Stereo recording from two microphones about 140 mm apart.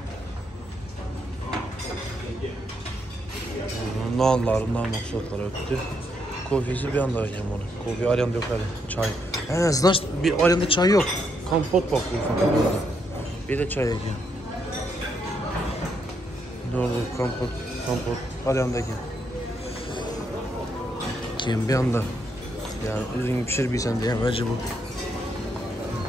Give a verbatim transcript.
Nanlarından maksatlar öptü. Kofisi bir anda vereceğim onu. Kofi Arya'nda yok abi. Çay. He, znaç bir Arya'nda çay yok. Kompot bak burada. Bir de çay yiyeceğim. Doğru kompot. Kompot. Arya'ndaki. Kim bir anda. Yani üzgün pişir bilsen diye bence bu.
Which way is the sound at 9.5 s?
25° left (ahead or behind).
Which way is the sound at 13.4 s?
10° left (ahead or behind).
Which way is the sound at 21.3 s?
30° left (ahead or behind).